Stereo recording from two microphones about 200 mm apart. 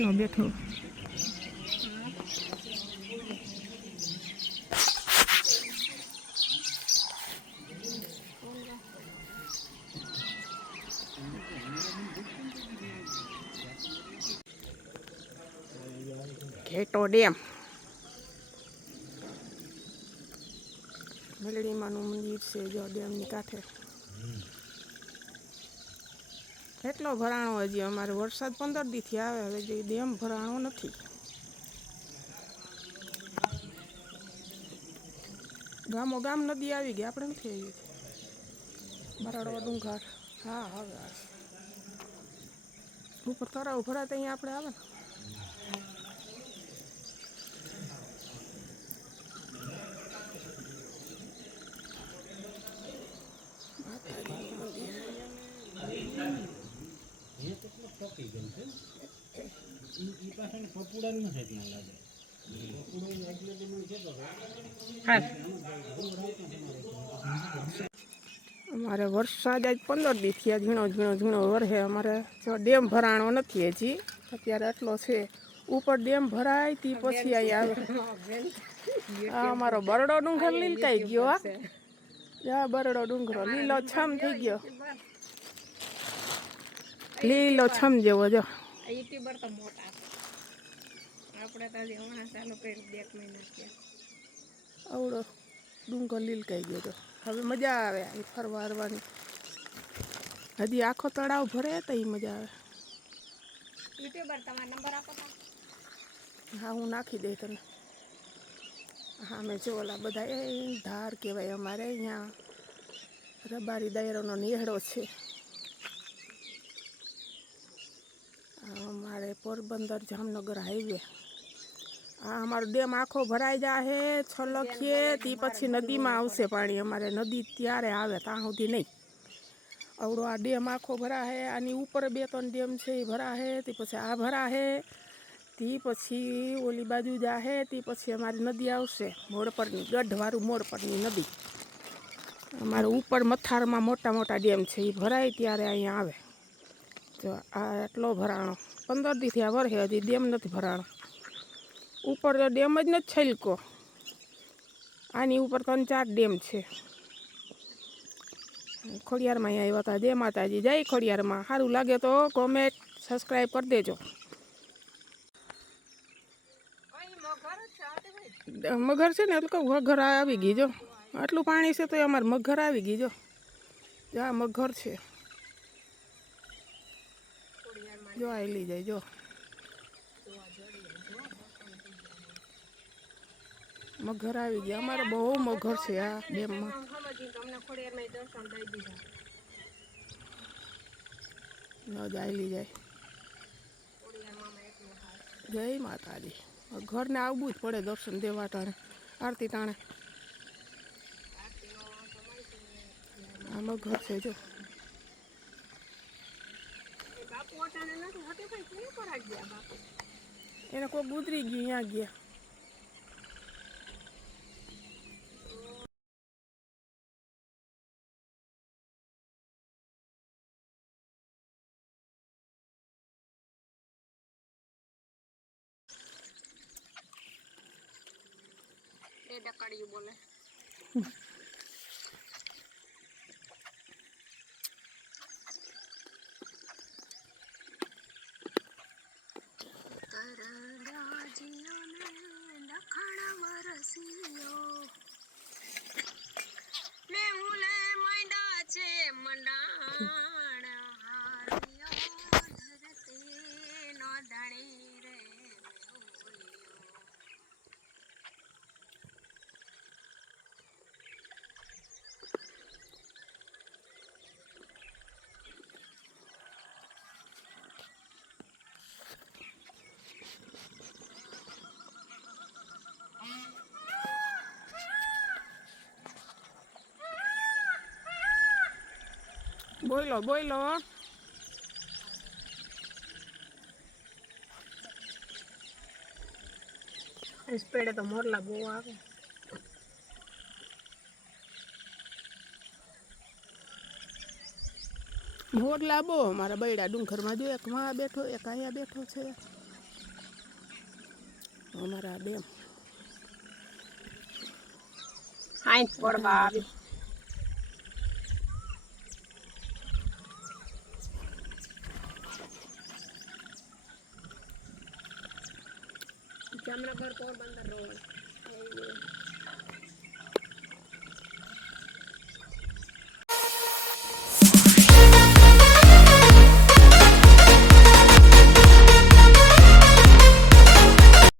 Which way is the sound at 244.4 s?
40° left (ahead or behind).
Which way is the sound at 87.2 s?
10° left (ahead or behind).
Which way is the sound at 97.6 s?
Centre (ahead or behind).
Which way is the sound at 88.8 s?
55° right (ahead or behind).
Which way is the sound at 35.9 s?
5° left (ahead or behind).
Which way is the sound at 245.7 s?
35° left (ahead or behind).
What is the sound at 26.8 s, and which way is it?
Speech, centre (ahead or behind).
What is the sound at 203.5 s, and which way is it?
Speech, centre (ahead or behind).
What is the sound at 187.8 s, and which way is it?
Speech, 10° right (ahead or behind).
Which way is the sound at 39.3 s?
5° left (ahead or behind).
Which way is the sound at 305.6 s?
5° left (ahead or behind).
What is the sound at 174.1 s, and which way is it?
Speech, centre (ahead or behind).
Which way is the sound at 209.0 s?
10° right (ahead or behind).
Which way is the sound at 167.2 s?
15° right (ahead or behind).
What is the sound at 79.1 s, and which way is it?
Speech, 5° left (ahead or behind).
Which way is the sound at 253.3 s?
60° left (ahead or behind).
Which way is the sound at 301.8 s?
20° left (ahead or behind).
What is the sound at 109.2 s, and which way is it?
Speech, 5° left (ahead or behind).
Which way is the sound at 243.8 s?
25° left (ahead or behind).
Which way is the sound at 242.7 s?
55° left (ahead or behind).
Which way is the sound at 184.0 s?
5° left (ahead or behind).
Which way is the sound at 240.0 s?
55° left (ahead or behind).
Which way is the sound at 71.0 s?
10° left (ahead or behind).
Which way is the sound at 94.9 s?
Centre (ahead or behind).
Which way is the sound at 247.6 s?
55° left (ahead or behind).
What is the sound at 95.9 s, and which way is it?
Speech, 5° left (ahead or behind).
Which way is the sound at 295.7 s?
25° left (ahead or behind).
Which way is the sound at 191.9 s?
5° left (ahead or behind).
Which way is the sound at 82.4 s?
15° left (ahead or behind).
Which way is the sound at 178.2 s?
Centre (ahead or behind).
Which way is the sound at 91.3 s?
65° right (ahead or behind).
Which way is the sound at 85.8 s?
25° left (ahead or behind).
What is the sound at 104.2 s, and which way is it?
Speech, 40° right (ahead or behind).